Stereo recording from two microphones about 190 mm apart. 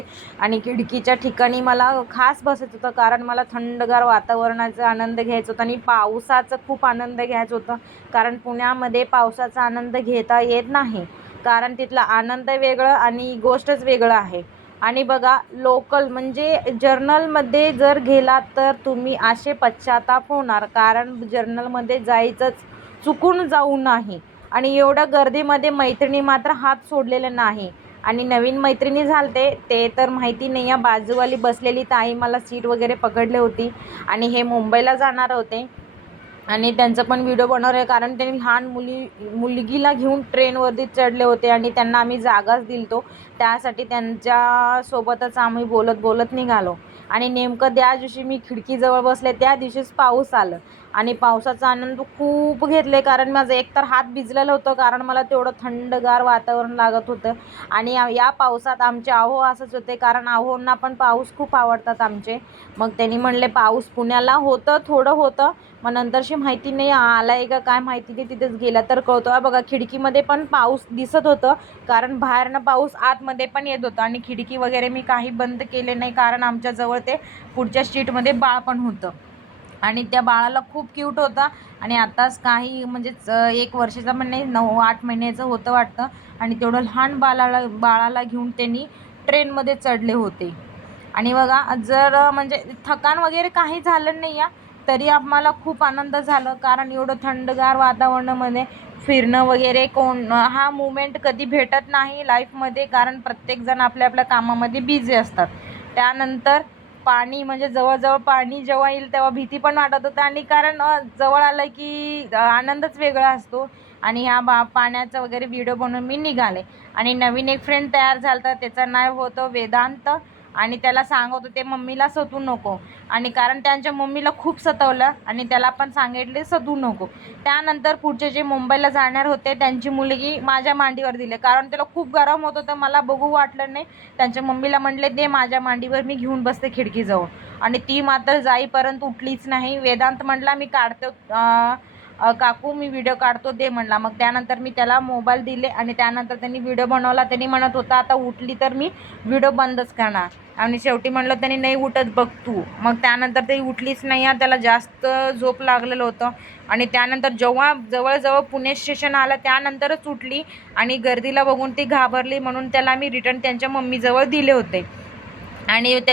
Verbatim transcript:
आणि खिडकीच्या ठिकाणी मला खास बसायचं होतं, कारण मला थंडगार वातावरणाचा आनंद घ्यायचा होता आणि पावसाचा खूप आनंद घ्यायचा होता, कारण पुण्यामध्ये पावसाचा आनंद घेता येत नाही, कारण तिथला आनंद वेगळं आणि गोष्टच वेगळं आहे. आणि बघा, लोकल म्हणजे जर्नलमध्ये जर गेलात तर तुम्ही असे पश्चाताप होणार, कारण जर्नलमध्ये जायचंच चुकून जाऊ नाही. आणि एवढ्या गर्दीमध्ये मैत्रिणी मात्र हात सोडलेले नाही. आणि नवीन मैत्रिणी झालते ते तर माहिती नाही आहे. बाजूवाली बसलेली ताई मला सीट वगैरे पकडली होती आणि हे मुंबईला जाणार होते आणि त्यांचं पण व्हिडिओ बनवणार आहे, कारण त्यांनी लहान मुली मुलगीला घेऊन ट्रेनवरती चढले होते आणि त्यांना आम्ही जागाच दिलतो, त्यासाठी त्यांच्यासोबतच आम्ही बोलत बोलत निघालो. आणि नेमकं त्या दिवशी मी खिडकीजवळ बसले त्या दिवशीच पाऊस आलं आणि पावसाचा आनंद खूप घेतले, कारण माझं एकतर हात भिजलेलं होतं, कारण मला तेवढं थंडगार वातावरण लागत होतं. आणि या पावसात आमचे आहो असंच होते, कारण आहोंना पण पाऊस खूप आवडतात आमचे. मग त्यांनी म्हणले पाऊस पुण्याला होतं, थोडं होतं, मग नंतरशी माहिती नाही आला आहे का काय माहिती नाही, तिथेच गेला तर कळतो. बघा, खिडकीमध्ये पण पाऊस दिसत होतं, कारण बाहेरनं पाऊस आतमध्ये पण येत होता आणि खिडकी वगैरे मी काही बंद केले नाही, कारण आमच्याजवळ ते पुढच्या सीटमध्ये बाळ पण होतं आणि त्या बाळाला खूप क्यूट होता. आणि आताच काही म्हणजे एक वर्षाचा पण नाही, नऊ आठ महिन्याचं होतं वाटतं, आणि तेवढं लहान बाळाला बाळाला घेऊन त्यांनी ट्रेनमध्ये चढले होते. आणि बघा, जर म्हणजे थकान वगैरे काही झालं नाही आहे तरी आम्हाला खूप आनंद झाला, कारण एवढं थंडगार वातावरणामध्ये फिरणं वगैरे कोण हा मुमेंट कधी भेटत नाही लाईफमध्ये, कारण प्रत्येकजण आपल्या आपल्या कामामध्ये बिझी असतात. त्यानंतर पाणी म्हणजे जवळजवळ पाणी जेव्हा येईल तेव्हा भीती पण वाटत होतं, आणि कारण जवळ आलं की आनंदच वेगळा असतो. आणि ह्या बा पाण्याचा वगैरे व्हिडिओ बनवून मी निघाले. आणि नवीन एक फ्रेंड तयार झाला होता, त्याचं नाव होतं वेदांत, आणि त्याला सांगत होते मम्मीला सतू नको, आणि कारण त्यांच्या मम्मीला खूप सतवलं आणि त्याला पण सांगितले सतू नको. त्यानंतर पुढचे जे मुंबईला जाणार होते त्यांची मुलगी माझ्या मांडीवर दिले, कारण त्याला खूप गरम होत होतं, मला बघू वाटलं नाही. त्यांच्या मम्मीला म्हणले दे माझ्या मांडीवर, मी घेऊन बसते खिडकीजवळ, आणि ती मात्र जाईपर्यंत उठलीच नाही. वेदांत म्हटला मी काढतो काकू, मी व्हिडिओ काढतो, दे म्हणला. मग त्यानंतर मी त्याला मोबाईल दिले आणि त्यानंतर त्यांनी व्हिडिओ बनवला. त्यांनी म्हणत होता आता उठली तर मी व्हिडिओ बंदच करणार, आणि शेवटी म्हणलं त्यांनी नाही उठत बघ तू. मग त्यानंतर ते उठलीच नाही आहे, त्याला जास्त झोप लागलेलं होतं. आणि त्यानंतर जेव्हा जवळजवळ पुणे स्टेशन आलं त्यानंतरच उठली, आणि गर्दीला बघून ती घाबरली, म्हणून त्याला मी रिटर्न त्यांच्या मम्मीजवळ दिले होते. आणि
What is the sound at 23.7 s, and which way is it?
A woman's voice, 15° right (ahead or behind).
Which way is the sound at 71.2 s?
15° right (ahead or behind).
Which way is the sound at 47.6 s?
20° right (ahead or behind).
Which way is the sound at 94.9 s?
20° right (ahead or behind).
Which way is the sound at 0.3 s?
15° right (ahead or behind).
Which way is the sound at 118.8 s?
15° right (ahead or behind).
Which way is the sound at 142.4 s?
10° right (ahead or behind).